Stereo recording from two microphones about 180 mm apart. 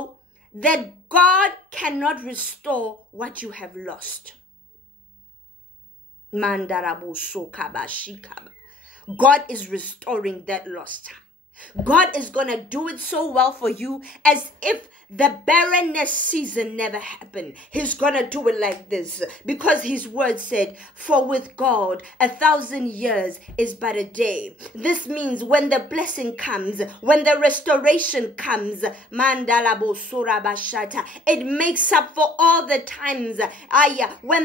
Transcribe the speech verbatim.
that God cannot restore what you have lost. God is restoring that lost time. God is going to do it so well for you as if the barrenness season never happened. He's going to do it like this because his word said, for with God, a thousand years is but a day. This means when the blessing comes, when the restoration comes, it makes up for all the times when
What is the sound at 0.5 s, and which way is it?
A woman's voice, 5° right (ahead or behind).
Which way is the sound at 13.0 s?
5° right (ahead or behind).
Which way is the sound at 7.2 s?
5° right (ahead or behind).